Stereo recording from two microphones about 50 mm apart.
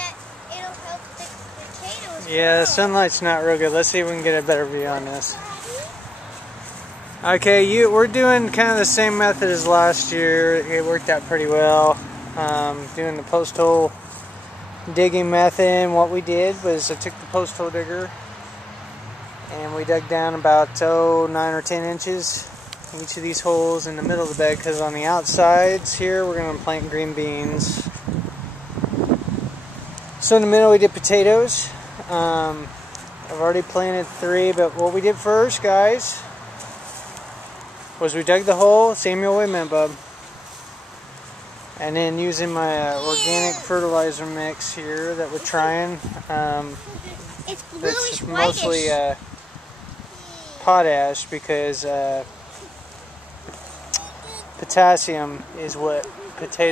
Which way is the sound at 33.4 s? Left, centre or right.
Left.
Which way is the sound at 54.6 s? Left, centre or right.
Left.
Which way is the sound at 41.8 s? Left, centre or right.
Left.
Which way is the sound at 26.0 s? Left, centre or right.
Left.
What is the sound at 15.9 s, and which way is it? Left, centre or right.
Speech, left.